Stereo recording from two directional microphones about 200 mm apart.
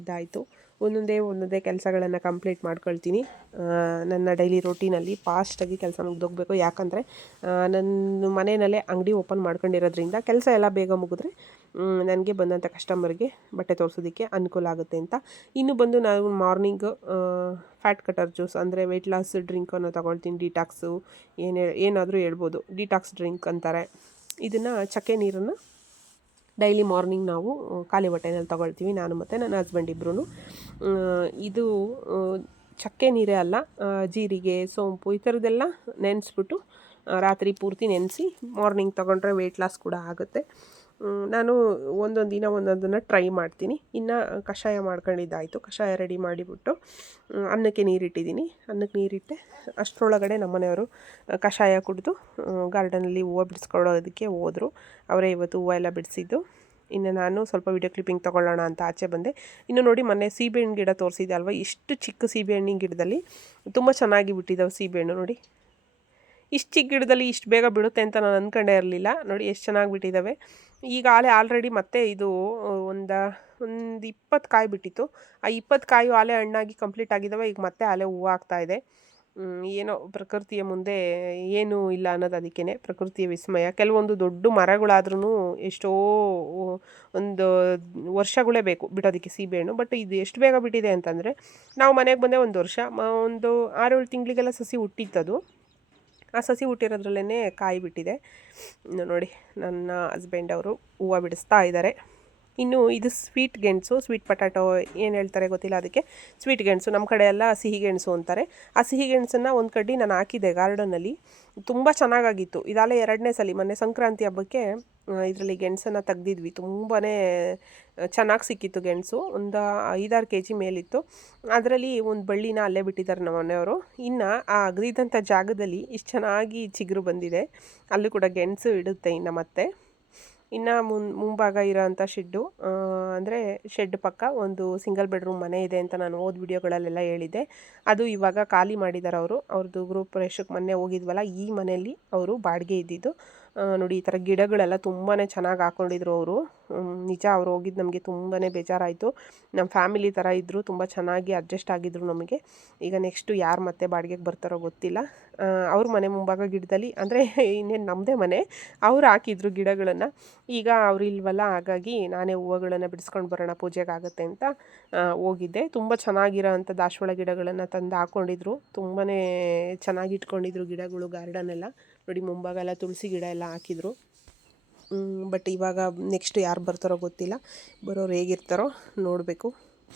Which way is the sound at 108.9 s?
10° left (ahead or behind).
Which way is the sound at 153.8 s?
10° left (ahead or behind).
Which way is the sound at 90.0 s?
10° left (ahead or behind).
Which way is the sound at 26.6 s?
15° right (ahead or behind).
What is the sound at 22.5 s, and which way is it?
Speech, 15° right (ahead or behind).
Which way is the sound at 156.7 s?
5° left (ahead or behind).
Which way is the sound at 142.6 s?
10° left (ahead or behind).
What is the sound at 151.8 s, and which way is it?
Speech, 5° left (ahead or behind).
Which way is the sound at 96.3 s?
10° left (ahead or behind).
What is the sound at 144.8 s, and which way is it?
Speech, 5° right (ahead or behind).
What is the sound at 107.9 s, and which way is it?
A woman's voice, 5° right (ahead or behind).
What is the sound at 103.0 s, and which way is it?
A woman's voice, 10° left (ahead or behind).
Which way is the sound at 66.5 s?
15° left (ahead or behind).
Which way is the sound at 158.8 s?
Centre (ahead or behind).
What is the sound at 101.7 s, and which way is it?
A woman's voice, 5° right (ahead or behind).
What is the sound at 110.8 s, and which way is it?
Speech, 10° left (ahead or behind).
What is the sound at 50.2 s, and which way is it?
Speech, centre (ahead or behind).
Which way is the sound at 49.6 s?
25° right (ahead or behind).